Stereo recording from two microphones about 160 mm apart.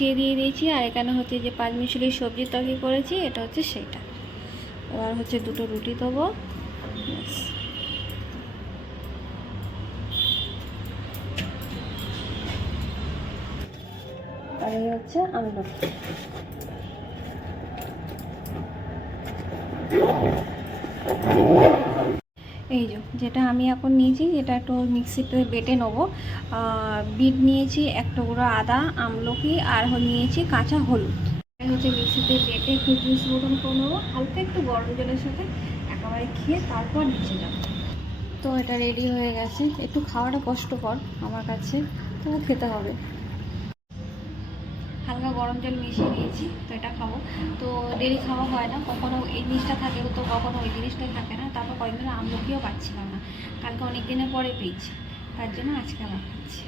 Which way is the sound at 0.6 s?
5° left (ahead or behind).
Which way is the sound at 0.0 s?
5° left (ahead or behind).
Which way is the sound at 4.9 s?
20° left (ahead or behind).